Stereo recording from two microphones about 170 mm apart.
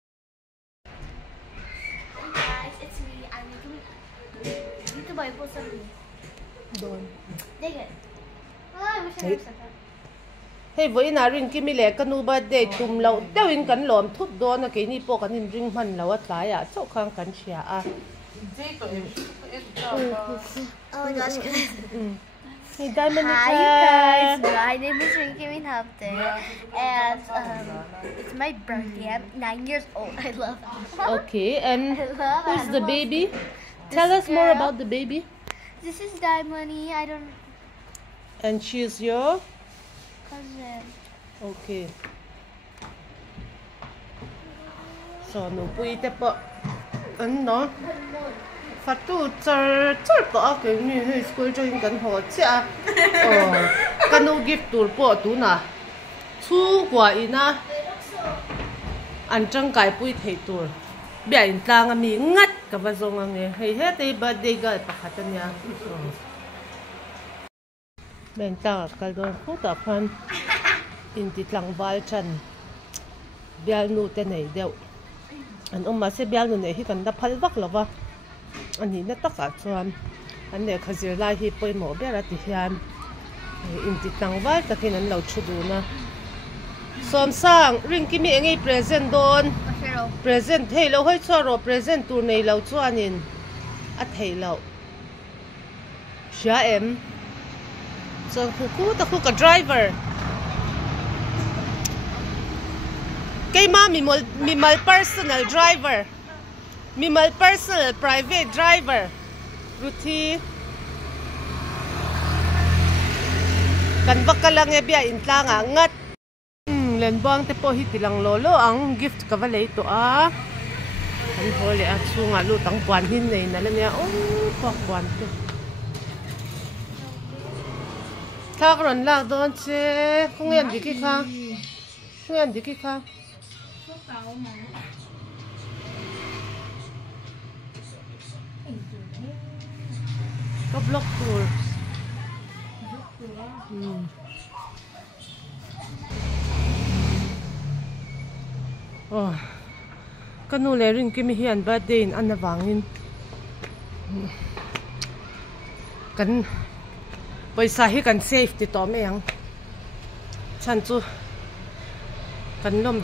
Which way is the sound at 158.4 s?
25° left (ahead or behind).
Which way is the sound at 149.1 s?
5° left (ahead or behind).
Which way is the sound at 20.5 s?
25° left (ahead or behind).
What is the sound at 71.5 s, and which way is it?
Speech, 5° right (ahead or behind).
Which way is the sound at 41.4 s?
5° right (ahead or behind).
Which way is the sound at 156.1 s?
5° left (ahead or behind).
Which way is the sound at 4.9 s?
5° right (ahead or behind).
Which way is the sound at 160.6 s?
5° left (ahead or behind).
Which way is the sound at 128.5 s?
5° right (ahead or behind).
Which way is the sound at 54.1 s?
Centre (ahead or behind).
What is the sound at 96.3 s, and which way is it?
A woman's voice, 5° left (ahead or behind).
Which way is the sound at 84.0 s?
Centre (ahead or behind).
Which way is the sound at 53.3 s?
20° right (ahead or behind).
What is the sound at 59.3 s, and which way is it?
A woman's voice, centre (ahead or behind).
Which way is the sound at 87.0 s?
Centre (ahead or behind).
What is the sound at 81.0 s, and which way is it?
Speech, 5° right (ahead or behind).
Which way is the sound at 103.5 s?
5° right (ahead or behind).